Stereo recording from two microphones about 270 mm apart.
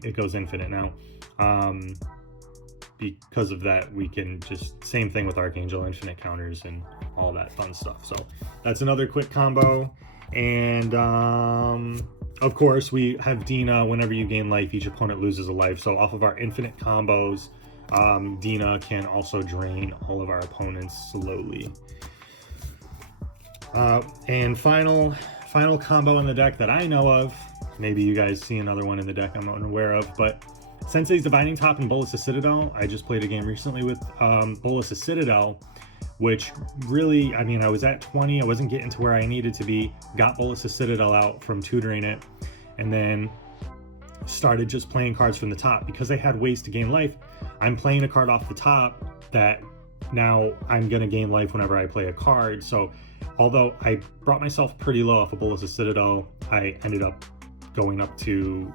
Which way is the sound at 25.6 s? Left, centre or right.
Right.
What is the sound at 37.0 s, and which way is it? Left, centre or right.
Speech, right.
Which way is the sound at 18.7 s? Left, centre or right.
Right.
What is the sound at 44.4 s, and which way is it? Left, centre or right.
Speech, right.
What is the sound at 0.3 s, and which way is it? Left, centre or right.
Speech, right.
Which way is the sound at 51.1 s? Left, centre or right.
Right.